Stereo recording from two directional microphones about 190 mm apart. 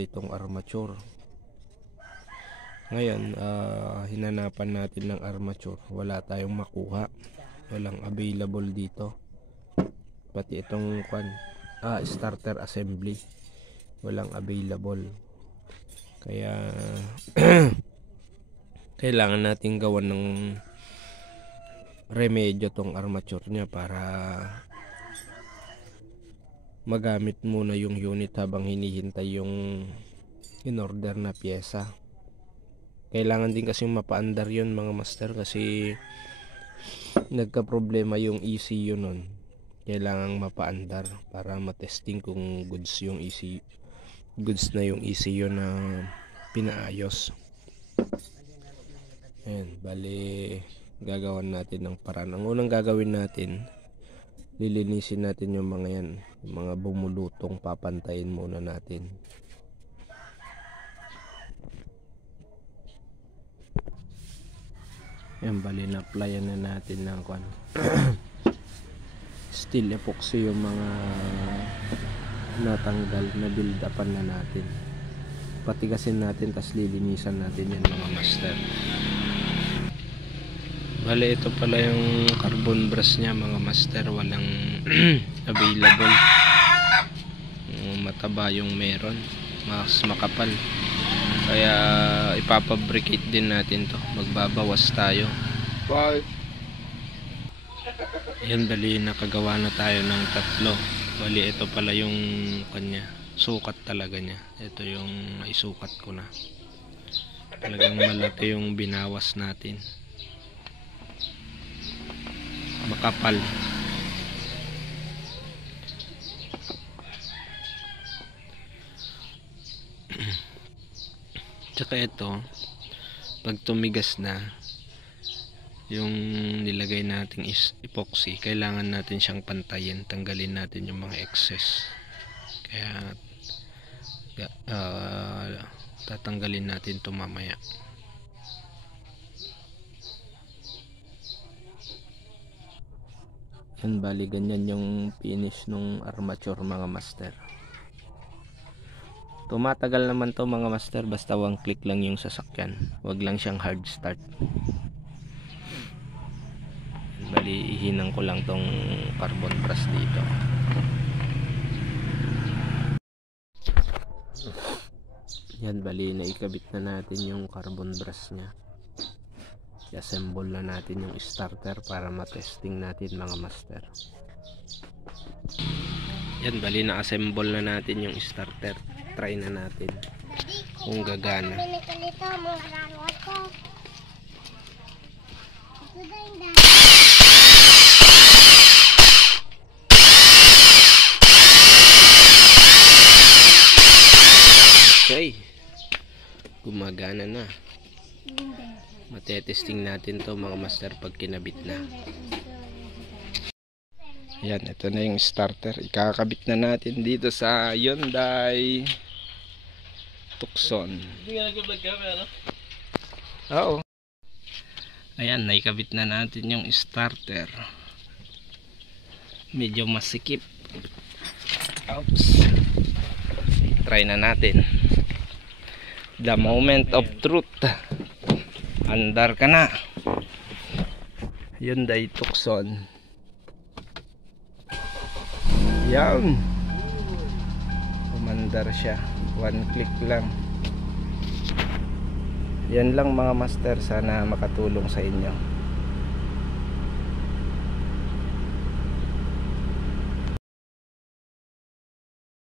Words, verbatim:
itong armature. Ngayon uh, hinanapan natin ng armature, wala tayong makuha, walang available dito. Pati itong kwan, ah, starter assembly walang available, kaya kailangan nating gawan ng remedyo tong armature nya para magamit muna yung unit habang hinihintay yung in-order na pyesa. Kailangan din kasi mapaandar yun mga master, kasi nagka-problema yung E C U nun. Kailangan mapaandar para matesting kung goods yung E C U, goods na yung E C U na pinaayos. Ayan, bali gagawan natin ng paraan. Ang unang gagawin natin, lilinisin natin yung mga yan, yung mga bumulutong, papantayin muna natin. Yan, bali na-applyan na natin ng kwan steel epoxy yung mga natanggal na build upan na natin. Patigasin natin, tas lilinisan natin yan mga master. Bali ito pala yung carbon brush nya mga master, walang available. Mataba yung meron, mas makapal, kaya ipapabricate din natin to, magbabawas tayo. Bye. Yan, bali nakagawa na tayo ng tatlo. Bali ito pala yung kanya, sukat talaga nya. Ito yung naisukat ko na, talagang malaki yung binawas natin, makapal. Tsaka ito, pag tumigas na yung nilagay nating is epoxy, kailangan natin siyang pantayin, tanggalin natin yung mga excess. Kaya uh, tatanggalin natin ito mamaya. Yan, bali ganyan yung finish nung armature mga master. Tumatagal naman to mga master, basta one click lang yung sasakyan, wag lang siyang hard start. Bali ihinang ko lang tong carbon brush dito. Yan, bali naikabit na natin yung carbon brush nya. I-assemble na natin yung starter para matesting natin mga master. Yan, bali na-assemble na natin yung starter. Try na natin kung gagana. Okay, gumagana na. Matetesting natin to mga master pag kinabit na. Yan, ito na yung starter. Ikakabit na natin dito sa Hyundai Tucson. Oo. Ayan, naikabit na natin yung starter. Medyo masikip. Oops. Try na natin. The moment of truth. Andar ka na. Hyundai Tucson. Yan. Umandar siya. One click lang. Yan lang mga master. Sana makatulong sa inyo.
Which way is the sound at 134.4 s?
10° right (ahead or behind).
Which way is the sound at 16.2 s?
35° right (ahead or behind).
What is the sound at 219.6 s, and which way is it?
Speech, 25° right (ahead or behind).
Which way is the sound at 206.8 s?
10° right (ahead or behind).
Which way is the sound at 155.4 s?
20° right (ahead or behind).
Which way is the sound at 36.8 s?
25° right (ahead or behind).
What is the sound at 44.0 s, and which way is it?
Speech, 40° right (ahead or behind).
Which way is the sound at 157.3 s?
30° right (ahead or behind).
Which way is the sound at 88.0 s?
10° right (ahead or behind).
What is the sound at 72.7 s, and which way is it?
Speech, 15° right (ahead or behind).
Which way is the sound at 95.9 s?
25° left (ahead or behind).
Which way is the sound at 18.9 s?
45° right (ahead or behind).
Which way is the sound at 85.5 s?
15° left (ahead or behind).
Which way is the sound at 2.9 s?
40° right (ahead or behind).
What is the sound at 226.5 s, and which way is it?
Speech, 20° right (ahead or behind).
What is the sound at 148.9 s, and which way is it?
A man's voice, 20° right (ahead or behind).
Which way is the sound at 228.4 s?
25° right (ahead or behind).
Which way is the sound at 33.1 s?
30° right (ahead or behind).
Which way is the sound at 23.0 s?
30° right (ahead or behind).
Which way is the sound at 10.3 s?
25° right (ahead or behind).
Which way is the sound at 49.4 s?
30° right (ahead or behind).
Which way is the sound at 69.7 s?
30° right (ahead or behind).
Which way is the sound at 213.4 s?
Centre (ahead or behind).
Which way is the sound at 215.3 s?
5° left (ahead or behind).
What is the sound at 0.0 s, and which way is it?
Speech, 25° right (ahead or behind).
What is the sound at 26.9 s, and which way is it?
Speech, 40° right (ahead or behind).